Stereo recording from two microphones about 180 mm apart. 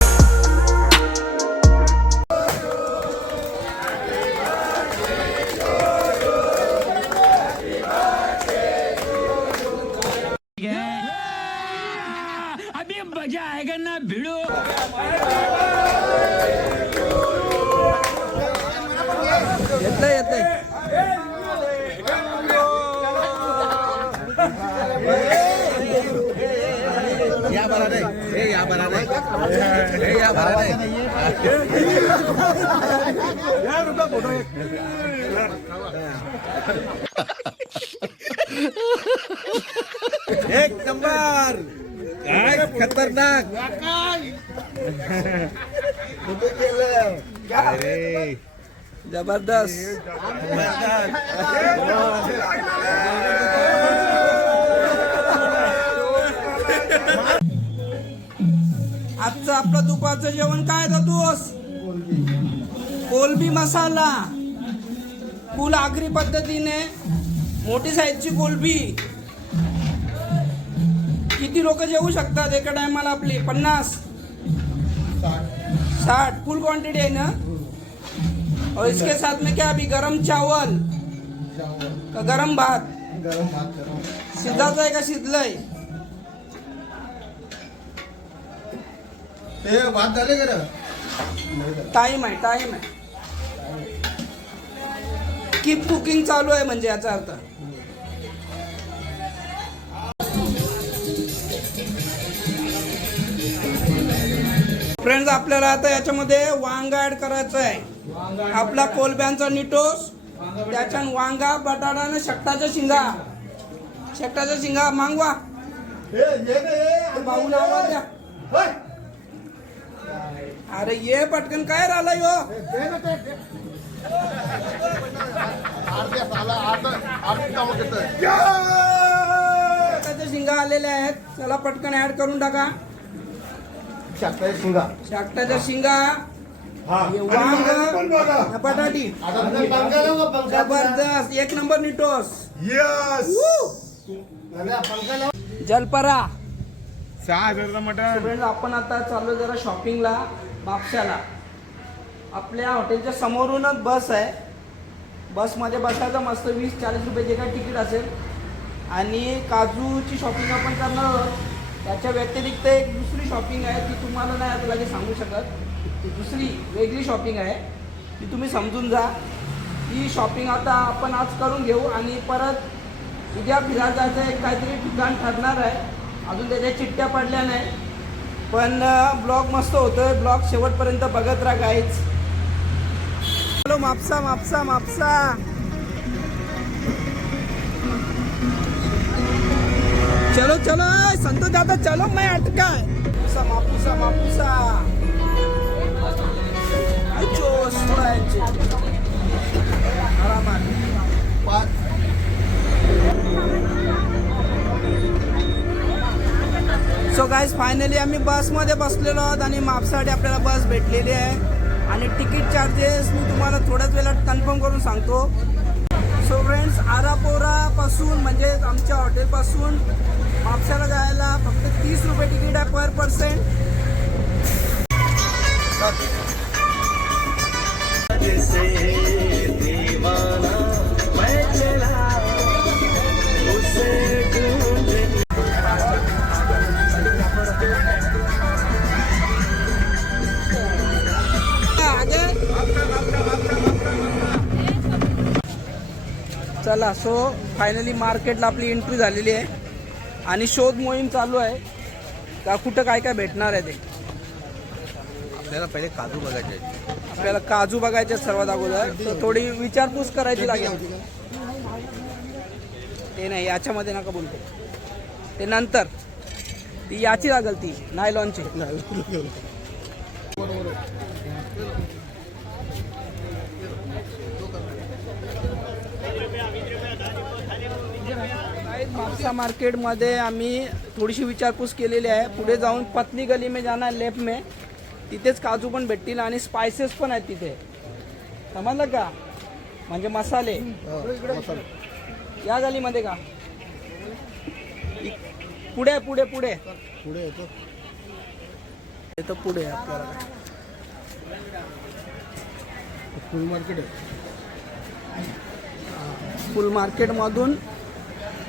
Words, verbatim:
एक नंबर खतरनाक जबरदस्त आजचं आपलं दुपारचं जेवण काय दोस्त? कोलबी मसाला फुल आगरी पद्धतीने मोठी साईजची कोलबी. किती लोक जेवू शकतात एका टायमाला? आपली पन्नास साठ फुल क्वांटिटी है ना. और इसके साथ में क्या अभी गरम चावल का गरम भात? गरम भात शिजायचं आहे का शिजलंय? ते भात झाले का? टाइम आहे टाइम आहे. कीप कुकिंग चालू आहे म्हणजे याचा अर्थ. फ्रेंड्स आपल्याला आता याच्यामध्ये वांगा ऍड करायचं आहे. आपला कोलब्यांचा निटोस, त्याच्यान वांगा, बटाटा आणि शेकटाच्या शिंगा. शेकटाच्या शिंगा मागवा भाऊ नावा द्या. अरे ये पटकन काय राहिला यो? शिंगा आलेल्या आहेत, चला पटकन ऍड करून टाका. शाकटाच्या शिंगा शाकटाच्या शिंगा वांग बटाटी जबरदस्त एक नंबर निटोस. जलपरा सहा हजारचा मटन. आपण आता चाललो जरा शॉपिंगला बापशाला. आपल्या हॉटेलच्या समोरूनच बस आहे बसमध्ये बसायचं मस्त वीस चाळीस रुपये जे काही तिकीट असेल. आणि काजूची शॉपिंग आपण करणार आहोत. त्याच्या व्यतिरिक्त एक दुसरी शॉपिंग आहे ती तुम्हाला नाही आता लगेच सांगू शकत. ती दुसरी वेगळी शॉपिंग आहे ती तुम्ही समजून जा. ही शॉपिंग आता आपण आज करून घेऊ आणि परत उद्या फिरायला जायचं एक काहीतरी ठिकाण ठरणार आहे. अजून त्याच्या चिठ्ठ्या पडल्या नाही पण ब्लॉग मस्त होतं. ब्लॉग शेवटपर्यंत बघत राहा गाईज. हॅलो मापसा मापसा मापसा चलो चलो संतोष दादा चलो मैं अटका मापुसा मापुसा मापुसा जोश आरामात सो गाईज फायनली आम्ही बसमध्ये बसलेलो आहोत आणि मापसाठी आपल्याला बस भेटलेली आहे. आणि तिकीट चार्जेस मी तुम्हाला थोड्याच वेळात कन्फर्म करून सांगतो. सो फ्रेंड्स आरापोरापासून म्हणजे आमच्या हॉटेलपासून मापसाला जायला फक्त तीस रुपये तिकीट आहे पर पर्सन. चला सो फायनली मार्केटला आपली एंट्री झालेली आहे आणि शोध मोहीम चालू आहे का कुठं काय काय भेटणार आहे ते. आपल्याला पहिले काजू बघायचे आपल्याला काजू बघायचे सर्वात अगोदर. तर थोडी विचारपूस करायची लागेल. ते नाही याच्यामध्ये नका बोलतो ते नंतर ती याची लागेल ती नायलॉनची. मापसा मार्केटमध्ये आम्ही थोडीशी विचारपूस केलेली आहे. पुढे जाऊन पतली गली में जाना लेफ्ट में तिथेच काजू पण भेटतील आणि स्पायसेस पण आहेत तिथे. समजलं का म्हणजे मसाले या गलीमध्ये का पुढे पुढे पुढे पुढे येतो येतो पुढे आपल्याला फुल मार्केट आहे. फुल मार्केटमधून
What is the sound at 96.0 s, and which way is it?
Speech, 5° left (ahead or behind).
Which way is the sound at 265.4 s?
5° left (ahead or behind).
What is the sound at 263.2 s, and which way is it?
A man's voice, 5° left (ahead or behind).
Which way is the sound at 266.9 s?
10° left (ahead or behind).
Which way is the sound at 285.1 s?
Centre (ahead or behind).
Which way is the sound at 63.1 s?
10° left (ahead or behind).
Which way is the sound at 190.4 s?
30° left (ahead or behind).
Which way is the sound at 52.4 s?
10° left (ahead or behind).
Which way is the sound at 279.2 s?
Centre (ahead or behind).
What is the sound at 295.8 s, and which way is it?
Speech, 5° left (ahead or behind).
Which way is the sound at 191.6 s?
15° left (ahead or behind).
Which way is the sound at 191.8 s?
Centre (ahead or behind).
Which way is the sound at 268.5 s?
40° left (ahead or behind).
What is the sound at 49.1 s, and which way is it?
Speech, centre (ahead or behind).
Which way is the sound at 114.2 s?
Centre (ahead or behind).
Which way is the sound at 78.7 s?
10° left (ahead or behind).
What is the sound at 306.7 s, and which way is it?
Speech, 20° left (ahead or behind).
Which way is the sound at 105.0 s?
Centre (ahead or behind).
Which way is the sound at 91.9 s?
10° left (ahead or behind).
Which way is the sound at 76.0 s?
5° left (ahead or behind).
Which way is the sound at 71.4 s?
10° left (ahead or behind).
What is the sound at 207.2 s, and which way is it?
Speech, 10° left (ahead or behind).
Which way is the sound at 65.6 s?
10° left (ahead or behind).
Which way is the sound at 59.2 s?
10° left (ahead or behind).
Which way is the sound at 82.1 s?
10° left (ahead or behind).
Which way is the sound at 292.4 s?
5° left (ahead or behind).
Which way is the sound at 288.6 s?
5° left (ahead or behind).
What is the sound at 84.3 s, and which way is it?
Speech, 15° left (ahead or behind).